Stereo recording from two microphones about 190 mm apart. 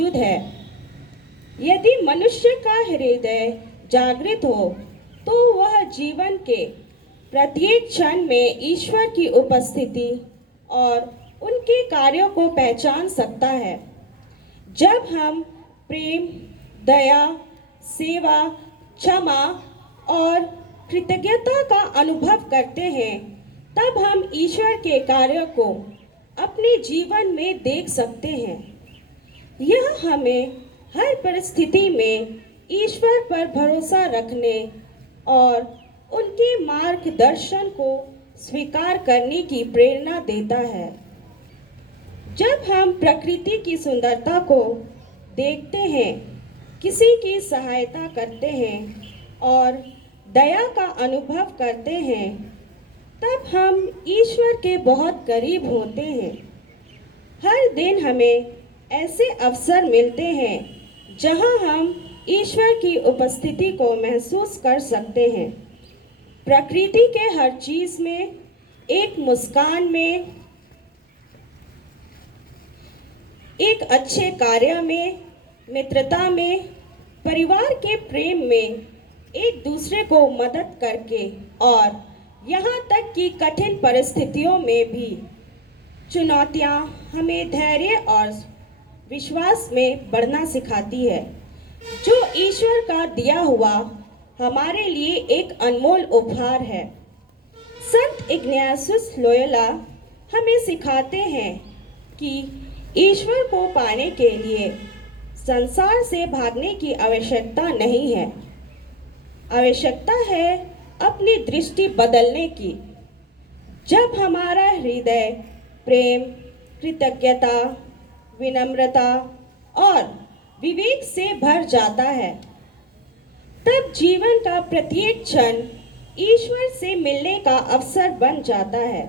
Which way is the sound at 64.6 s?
50° left (ahead or behind).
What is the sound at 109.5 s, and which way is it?
A woman's voice, 55° left (ahead or behind).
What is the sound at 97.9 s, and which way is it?
A woman's voice, 50° left (ahead or behind).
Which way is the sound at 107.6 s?
50° left (ahead or behind).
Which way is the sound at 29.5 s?
55° left (ahead or behind).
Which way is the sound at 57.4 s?
55° left (ahead or behind).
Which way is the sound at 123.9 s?
55° left (ahead or behind).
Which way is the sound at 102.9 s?
55° left (ahead or behind).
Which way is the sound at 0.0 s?
50° left (ahead or behind).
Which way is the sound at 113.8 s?
50° left (ahead or behind).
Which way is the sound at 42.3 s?
50° left (ahead or behind).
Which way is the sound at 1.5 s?
50° left (ahead or behind).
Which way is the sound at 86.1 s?
50° left (ahead or behind).